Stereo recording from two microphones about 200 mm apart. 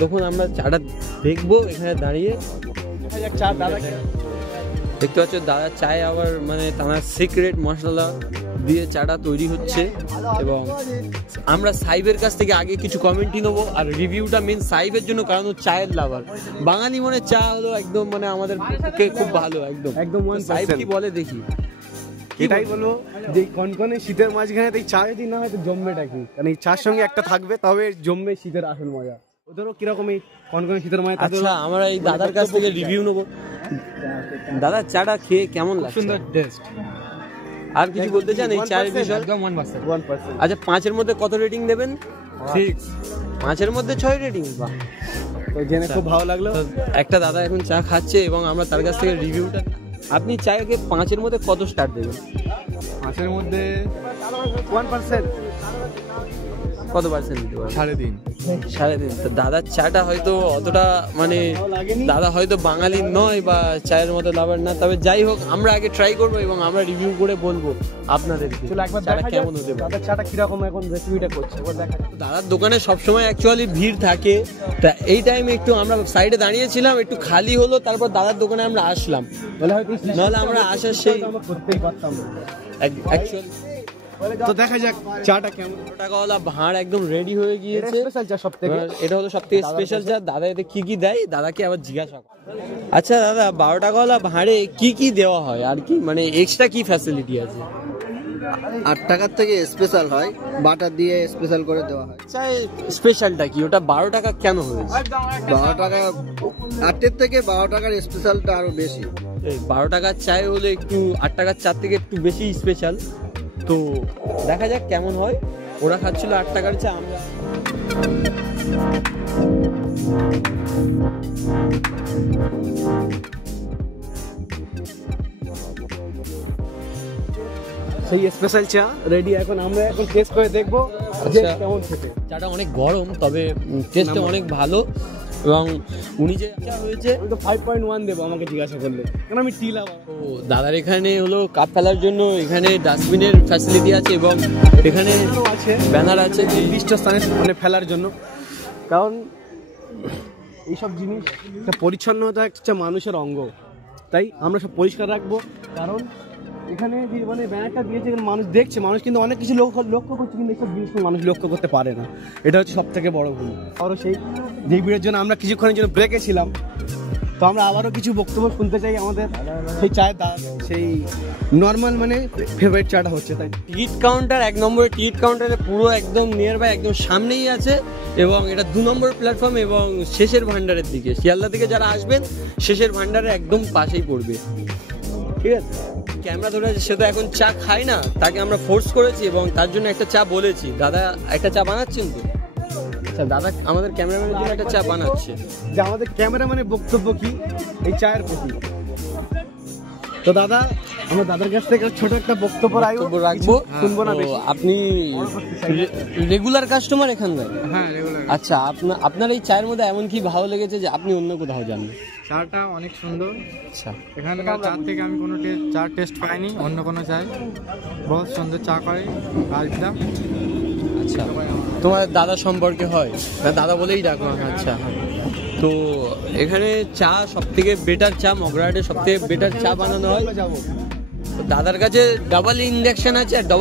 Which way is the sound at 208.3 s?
20° right (ahead or behind).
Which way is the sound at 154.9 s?
35° right (ahead or behind).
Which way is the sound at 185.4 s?
40° right (ahead or behind).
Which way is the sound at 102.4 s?
20° right (ahead or behind).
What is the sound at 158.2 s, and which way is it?
Speech, 40° right (ahead or behind).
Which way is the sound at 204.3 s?
25° right (ahead or behind).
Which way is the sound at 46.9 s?
50° right (ahead or behind).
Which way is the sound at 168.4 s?
35° right (ahead or behind).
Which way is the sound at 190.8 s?
50° right (ahead or behind).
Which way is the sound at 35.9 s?
40° right (ahead or behind).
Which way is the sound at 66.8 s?
30° right (ahead or behind).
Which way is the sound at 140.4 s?
55° right (ahead or behind).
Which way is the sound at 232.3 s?
40° right (ahead or behind).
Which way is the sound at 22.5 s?
55° right (ahead or behind).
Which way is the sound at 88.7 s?
35° right (ahead or behind).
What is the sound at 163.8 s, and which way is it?
Speech, 40° right (ahead or behind).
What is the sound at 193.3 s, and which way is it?
Speech, 60° right (ahead or behind).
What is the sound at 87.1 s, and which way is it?
Speech, 20° right (ahead or behind).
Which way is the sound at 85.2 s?
40° right (ahead or behind).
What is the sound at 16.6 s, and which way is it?
Speech, 60° right (ahead or behind).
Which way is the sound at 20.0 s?
65° right (ahead or behind).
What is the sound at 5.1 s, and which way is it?
Speech, 55° right (ahead or behind).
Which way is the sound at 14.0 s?
55° right (ahead or behind).